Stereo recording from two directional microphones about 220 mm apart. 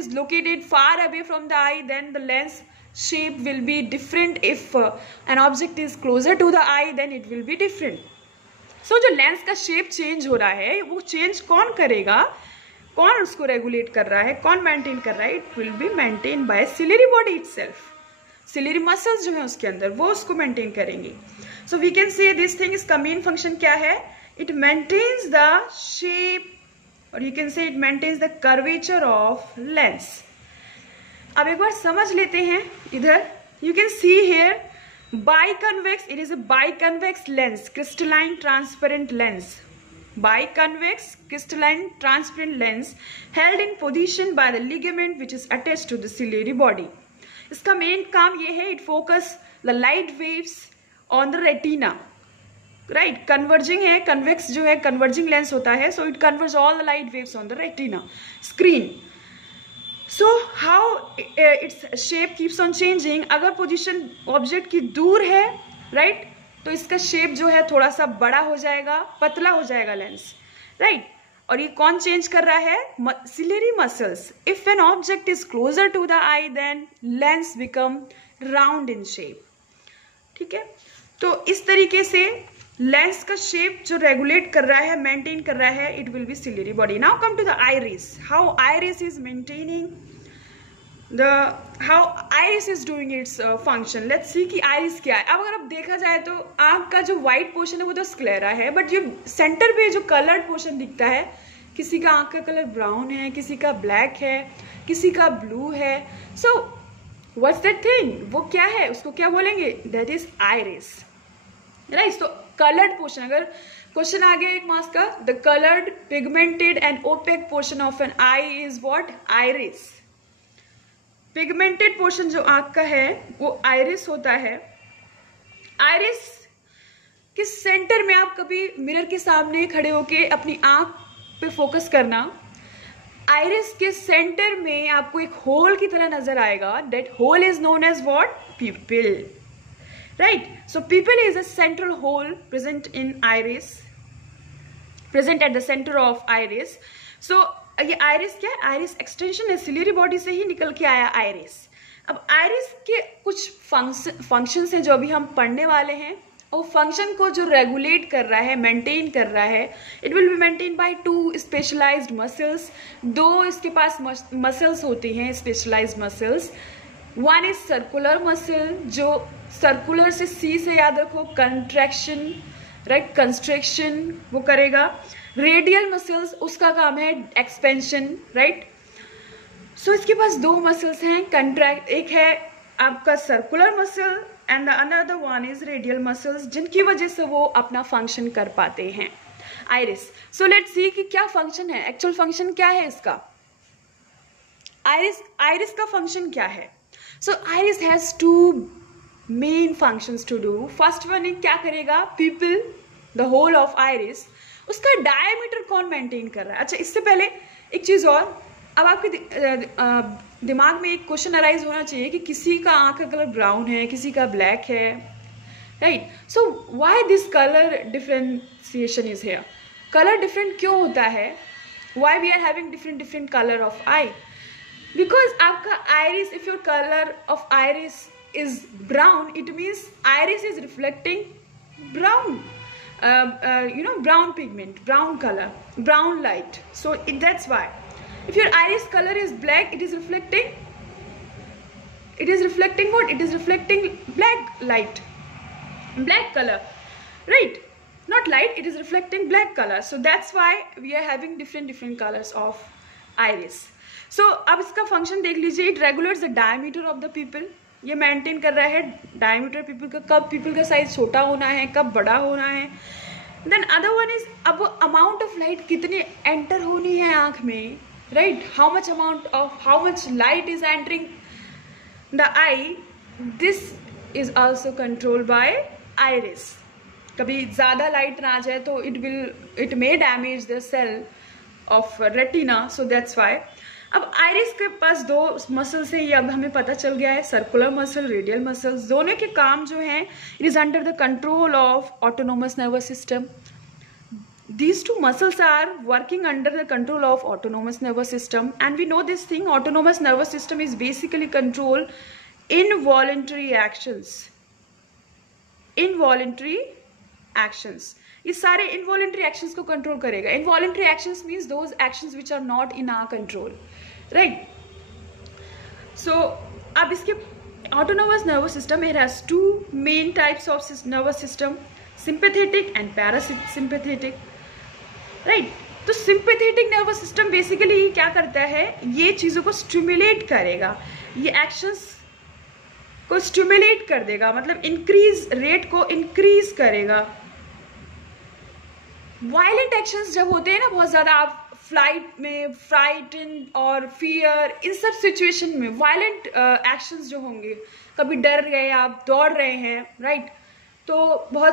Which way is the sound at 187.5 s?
45° right (ahead or behind).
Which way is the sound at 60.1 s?
55° right (ahead or behind).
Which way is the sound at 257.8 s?
55° right (ahead or behind).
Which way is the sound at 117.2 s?
45° right (ahead or behind).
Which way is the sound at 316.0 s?
55° right (ahead or behind).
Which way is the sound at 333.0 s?
55° right (ahead or behind).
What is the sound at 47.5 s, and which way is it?
A woman's voice, 55° right (ahead or behind).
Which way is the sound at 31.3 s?
55° right (ahead or behind).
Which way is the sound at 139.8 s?
55° right (ahead or behind).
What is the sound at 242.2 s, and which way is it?
A woman's voice, 45° right (ahead or behind).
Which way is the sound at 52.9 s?
55° right (ahead or behind).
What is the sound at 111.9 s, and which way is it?
A woman's voice, 55° right (ahead or behind).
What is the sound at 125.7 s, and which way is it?
A woman's voice, 55° right (ahead or behind).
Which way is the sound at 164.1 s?
50° right (ahead or behind).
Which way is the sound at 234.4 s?
50° right (ahead or behind).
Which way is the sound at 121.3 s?
55° right (ahead or behind).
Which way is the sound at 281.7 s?
50° right (ahead or behind).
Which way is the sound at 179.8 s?
55° right (ahead or behind).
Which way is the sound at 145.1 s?
55° right (ahead or behind).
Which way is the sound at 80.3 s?
55° right (ahead or behind).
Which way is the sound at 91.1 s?
50° right (ahead or behind).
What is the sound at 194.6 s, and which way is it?
A woman's voice, 35° right (ahead or behind).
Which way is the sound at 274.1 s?
50° right (ahead or behind).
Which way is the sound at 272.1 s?
50° right (ahead or behind).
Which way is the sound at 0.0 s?
50° right (ahead or behind).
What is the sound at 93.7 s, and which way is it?
A woman's voice, 55° right (ahead or behind).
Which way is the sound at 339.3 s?
50° right (ahead or behind).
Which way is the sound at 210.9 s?
50° right (ahead or behind).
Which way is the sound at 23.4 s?
55° right (ahead or behind).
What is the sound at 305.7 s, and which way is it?
A woman's voice, 55° right (ahead or behind).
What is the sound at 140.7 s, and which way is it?
A woman's voice, 55° right (ahead or behind).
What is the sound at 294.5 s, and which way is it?
A woman's voice, 55° right (ahead or behind).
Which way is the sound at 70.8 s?
55° right (ahead or behind).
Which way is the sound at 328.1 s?
55° right (ahead or behind).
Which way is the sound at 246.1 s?
55° right (ahead or behind).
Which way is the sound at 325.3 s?
55° right (ahead or behind).